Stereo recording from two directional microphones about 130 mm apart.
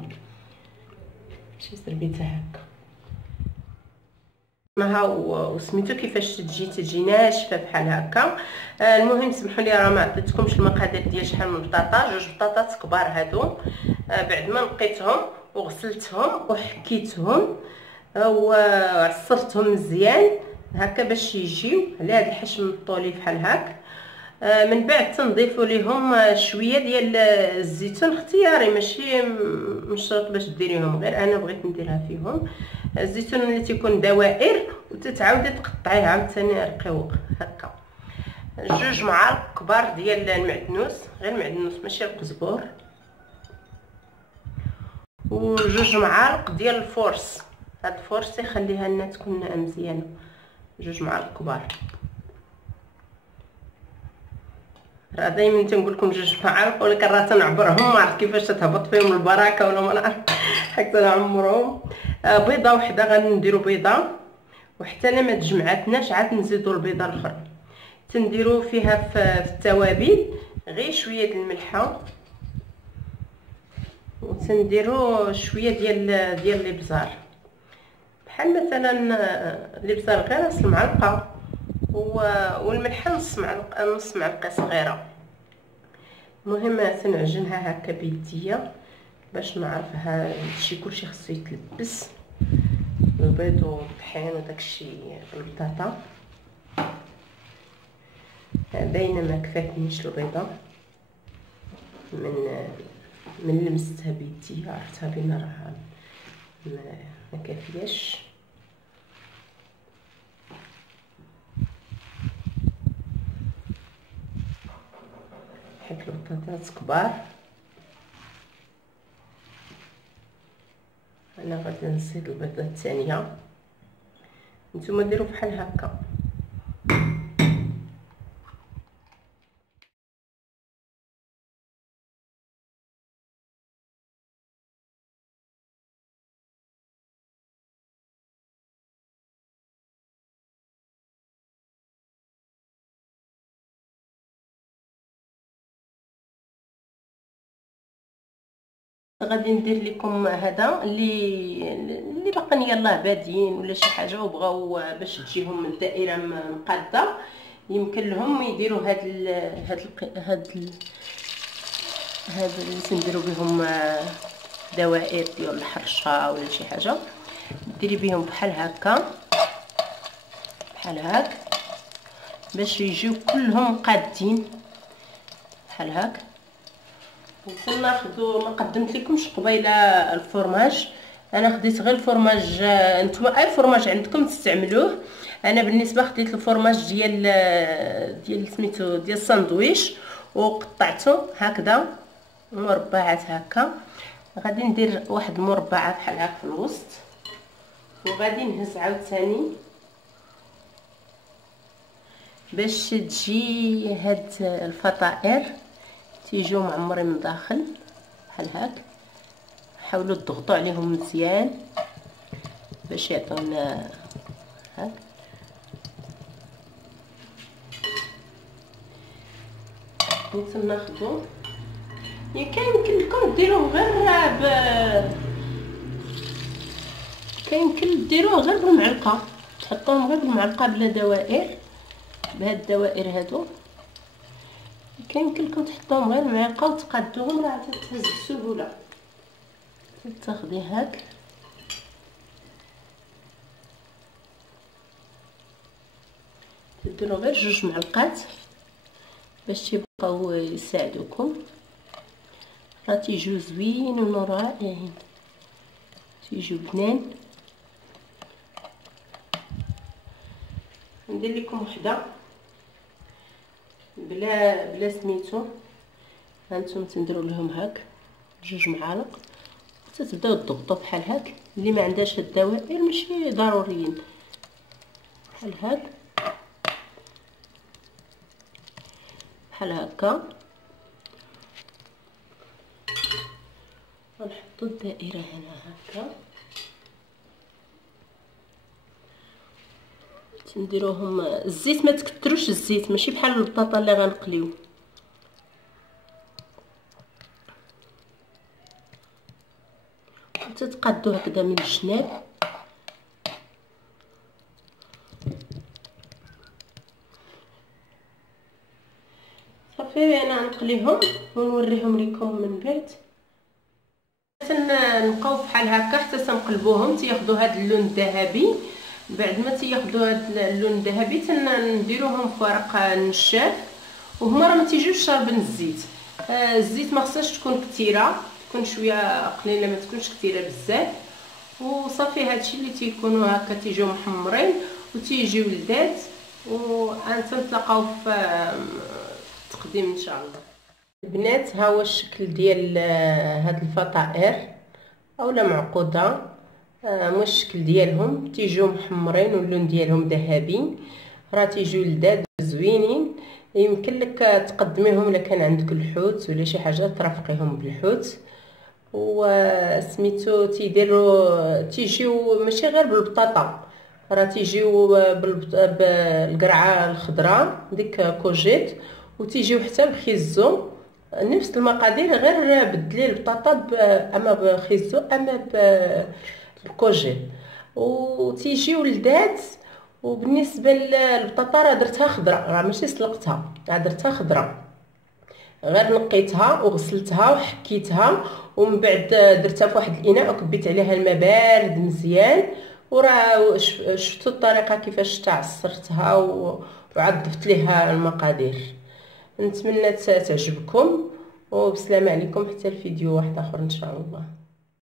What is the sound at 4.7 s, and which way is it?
A man's voice, 5° left (ahead or behind).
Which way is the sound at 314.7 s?
20° right (ahead or behind).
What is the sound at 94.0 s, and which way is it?
Speech, 20° left (ahead or behind).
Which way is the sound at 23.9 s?
10° left (ahead or behind).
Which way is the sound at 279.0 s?
50° left (ahead or behind).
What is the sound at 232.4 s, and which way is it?
Speech, 40° left (ahead or behind).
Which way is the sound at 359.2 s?
40° right (ahead or behind).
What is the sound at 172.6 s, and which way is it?
Speech, 30° left (ahead or behind).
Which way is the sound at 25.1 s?
15° left (ahead or behind).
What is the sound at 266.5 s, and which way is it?
Speech, 40° left (ahead or behind).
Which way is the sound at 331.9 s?
25° right (ahead or behind).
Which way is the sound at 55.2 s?
Centre (ahead or behind).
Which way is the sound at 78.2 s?
5° left (ahead or behind).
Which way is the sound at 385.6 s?
40° right (ahead or behind).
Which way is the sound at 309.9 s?
35° left (ahead or behind).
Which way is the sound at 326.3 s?
30° right (ahead or behind).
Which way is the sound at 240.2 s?
35° left (ahead or behind).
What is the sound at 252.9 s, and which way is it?
A woman's voice, 40° left (ahead or behind).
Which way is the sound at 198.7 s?
35° left (ahead or behind).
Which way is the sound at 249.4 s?
40° left (ahead or behind).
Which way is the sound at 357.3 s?
40° right (ahead or behind).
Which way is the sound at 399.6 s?
40° right (ahead or behind).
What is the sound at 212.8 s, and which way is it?
Speech, 35° left (ahead or behind).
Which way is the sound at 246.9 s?
35° left (ahead or behind).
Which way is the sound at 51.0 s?
5° left (ahead or behind).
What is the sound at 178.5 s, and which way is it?
Speech, 35° left (ahead or behind).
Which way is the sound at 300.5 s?
45° left (ahead or behind).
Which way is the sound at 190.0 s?
20° left (ahead or behind).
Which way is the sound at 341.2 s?
40° right (ahead or behind).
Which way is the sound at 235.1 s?
40° left (ahead or behind).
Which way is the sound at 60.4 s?
10° left (ahead or behind).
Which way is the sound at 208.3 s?
35° left (ahead or behind).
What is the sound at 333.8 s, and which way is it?
Speech, 25° right (ahead or behind).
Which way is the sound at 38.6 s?
10° left (ahead or behind).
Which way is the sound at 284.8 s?
35° left (ahead or behind).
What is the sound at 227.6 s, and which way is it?
Speech, 40° left (ahead or behind).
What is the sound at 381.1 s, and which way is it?
Speech, 40° right (ahead or behind).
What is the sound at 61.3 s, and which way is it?
Speech, 35° left (ahead or behind).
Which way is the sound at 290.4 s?
40° left (ahead or behind).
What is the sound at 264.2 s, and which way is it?
Speech, 35° left (ahead or behind).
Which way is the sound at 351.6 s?
40° right (ahead or behind).